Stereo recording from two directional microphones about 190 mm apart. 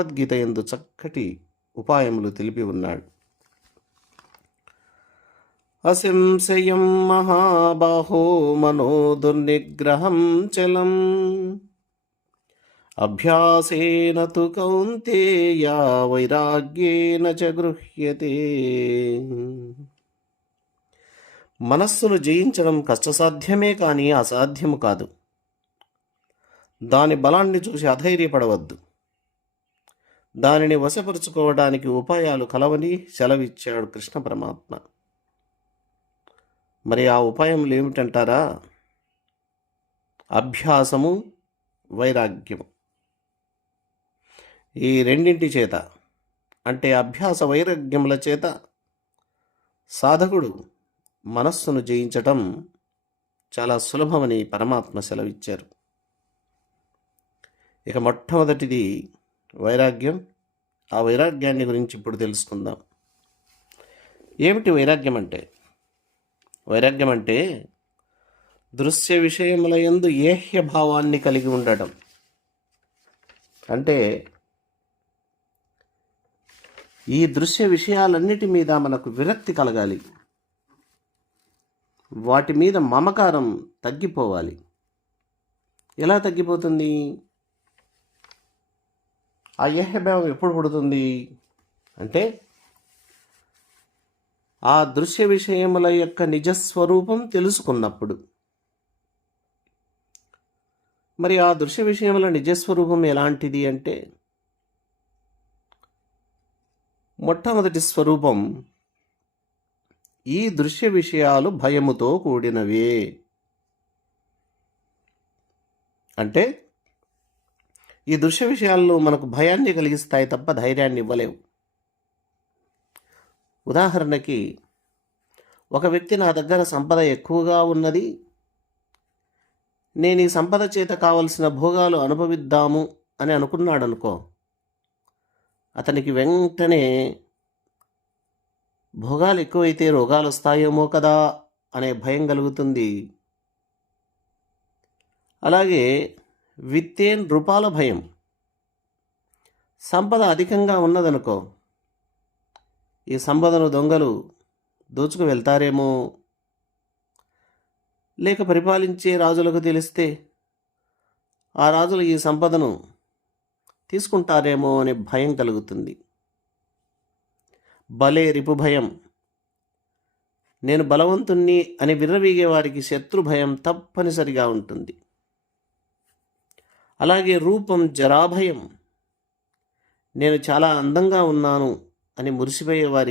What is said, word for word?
భగవద్గీత యందు చక్కటి ఉపాయములు తెలిపి ఉన్నాడు. అసంశయం మహాబాహో మనో దుర్నిగ్రహం చలం అభ్యాసేన తు కౌంతేయ వైరాగ్యేన చ గృహ్యతే. మనస్సును జయించడం కష్టసాధ్యమే కానీ అసాధ్యము కాదు. దాని బలాన్ని చూసి అధైర్యపడవద్దు. దానిని వశపరుచుకోవడానికి ఉపాయాలు కలవని సెలవిచ్చాడు కృష్ణ పరమాత్మ. మరి ఆ ఉపాయములు ఏమిటంటారా? అభ్యాసము, వైరాగ్యము. ఈ రెండింటి చేత అంటే అభ్యాస వైరాగ్యముల చేత సాధకుడు మనస్సును జయించటం చాలా సులభమని పరమాత్మ సెలవిచ్చారు. ఇక మొట్టమొదటిది వైరాగ్యం. ఆ వైరాగ్యాన్ని గురించి ఇప్పుడు తెలుసుకుందాం. ఏమిటి వైరాగ్యం అంటే? వైరాగ్యం అంటే దృశ్య విషయముల యందు ఏహ్య భావాన్ని కలిగి ఉండటం. అంటే ఈ దృశ్య విషయాలన్నిటి మీద మనకు విరక్తి కలగాలి, వాటి మీద మమకారం తగ్గిపోవాలి. ఎలా తగ్గిపోతుంది? ఆ ఏహ్యభావం ఎప్పుడు పుడుతుంది అంటే ఆ దృశ్య విషయముల యొక్క నిజస్వరూపం తెలుసుకున్నప్పుడు. మరి ఆ దృశ్య విషయముల నిజస్వరూపం ఎలాంటిది అంటే మొట్టమొదటి స్వరూపం ఈ దృశ్య విషయాలు భయముతో కూడినవే. అంటే ఈ దృశ్య విషయాల్లో మనకు భయాన్ని కలిగిస్తాయి తప్ప ధైర్యాన్ని ఇవ్వలేవు. ఉదాహరణకి ఒక వ్యక్తి నా దగ్గర సంపద ఎక్కువగా ఉన్నది, నేను ఈ సంపద చేత కావలసిన భోగాలు అనుభవిద్దాము అని అనుకున్నాడు అనుకో, అతనికి వెంటనే భోగాలు ఎక్కువైతే రోగాలు వస్తాయేమో కదా అనే భయం కలుగుతుంది. అలాగే విత్తేన్ రూపాల భయం. సంపద అధికంగా ఉన్నదనుకో, ఈ సంపదను దొంగలు దోచుకు వెళ్తారేమో, లేక పరిపాలించే రాజులకు తెలిస్తే ఆ రాజులు ఈ సంపదను తీసుకుంటారేమో అనే భయం కలుగుతుంది. బలే రిపు భయం. నేను బలవంతుణ్ణి అని విర్రవీగే వారికి శత్రు భయం తప్పనిసరిగా ఉంటుంది. అలాగే రూపం జరాభయం. నేను చాలా అందంగా ఉన్నాను అని మురిసిపోయే వారికి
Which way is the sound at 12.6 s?
30° left (ahead or behind).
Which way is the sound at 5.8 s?
35° left (ahead or behind).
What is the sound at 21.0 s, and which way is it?
Speech, 40° left (ahead or behind).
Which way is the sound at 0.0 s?
35° left (ahead or behind).